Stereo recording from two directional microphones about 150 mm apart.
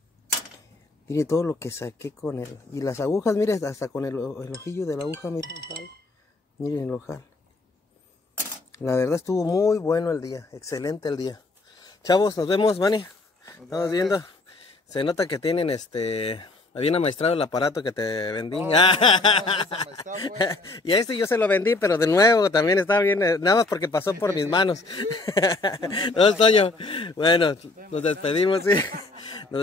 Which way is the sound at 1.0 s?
20° left (ahead or behind).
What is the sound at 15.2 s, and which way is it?
Speech, 35° left (ahead or behind).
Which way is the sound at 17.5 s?
25° left (ahead or behind).